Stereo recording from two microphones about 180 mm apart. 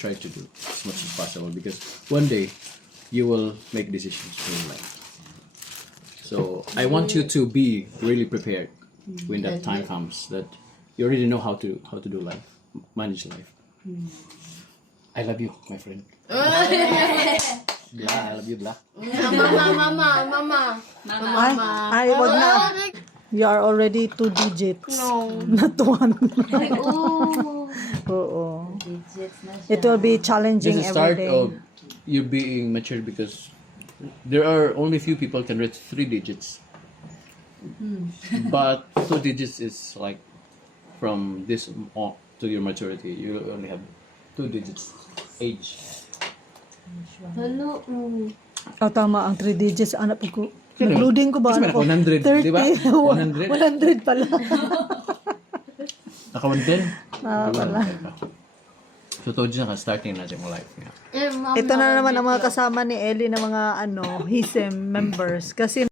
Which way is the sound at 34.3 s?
10° right (ahead or behind).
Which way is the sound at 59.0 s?
15° right (ahead or behind).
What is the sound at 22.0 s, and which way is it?
A woman's voice, 10° left (ahead or behind).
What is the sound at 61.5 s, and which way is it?
Speech, 15° left (ahead or behind).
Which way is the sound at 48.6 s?
15° right (ahead or behind).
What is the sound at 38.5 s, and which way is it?
Speech, 10° right (ahead or behind).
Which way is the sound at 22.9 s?
20° right (ahead or behind).